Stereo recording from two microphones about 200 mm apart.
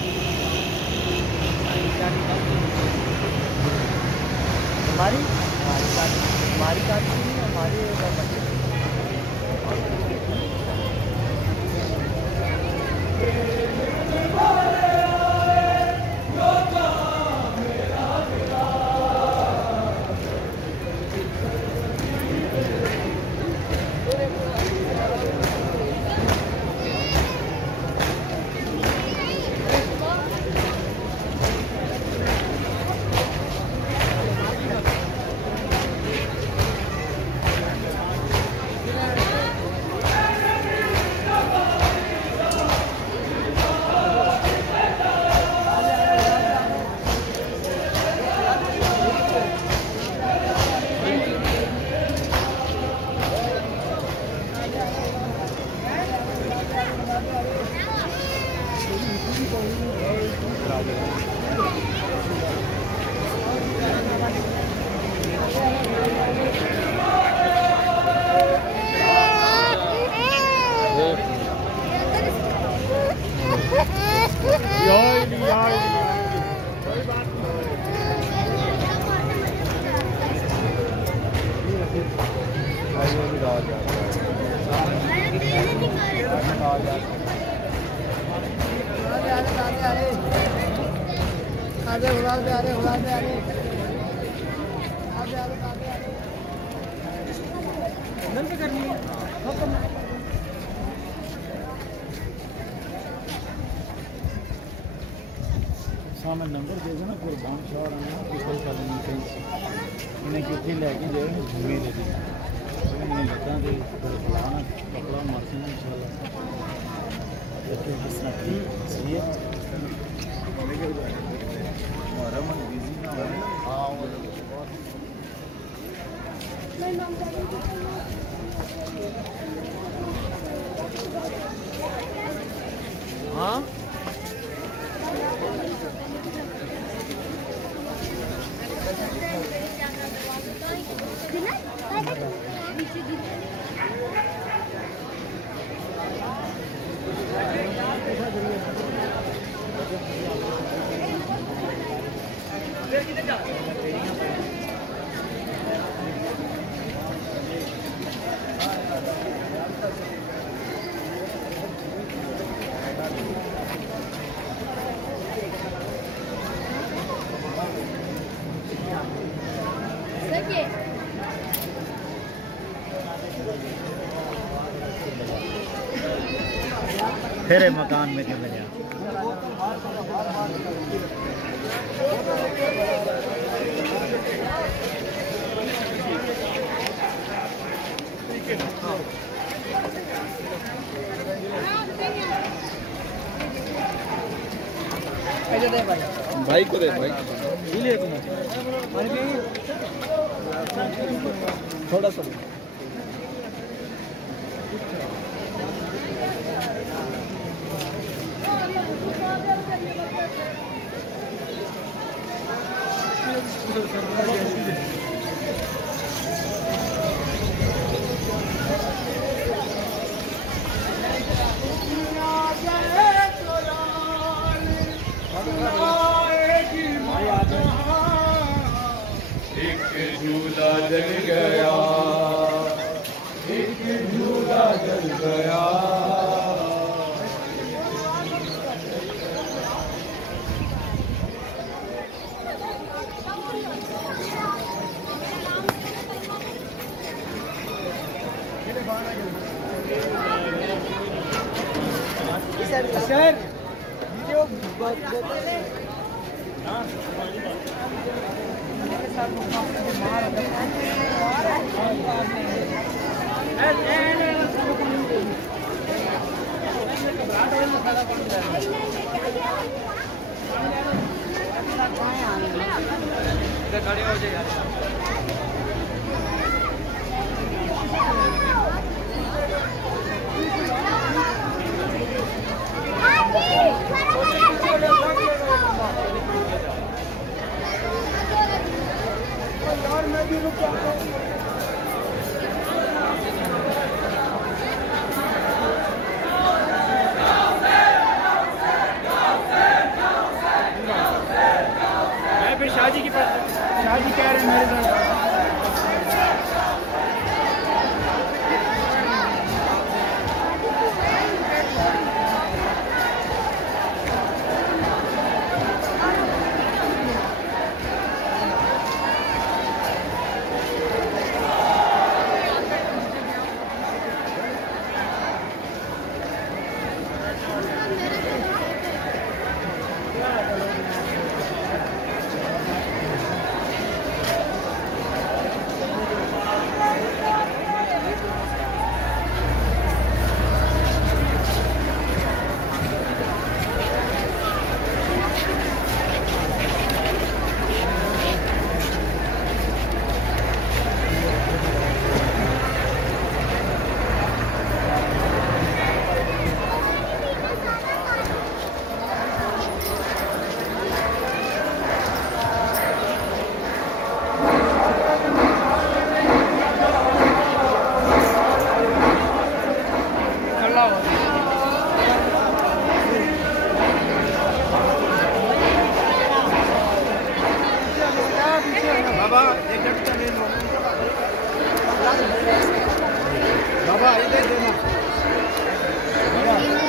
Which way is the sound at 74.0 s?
Centre (ahead or behind).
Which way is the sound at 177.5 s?
50° right (ahead or behind).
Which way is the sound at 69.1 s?
35° left (ahead or behind).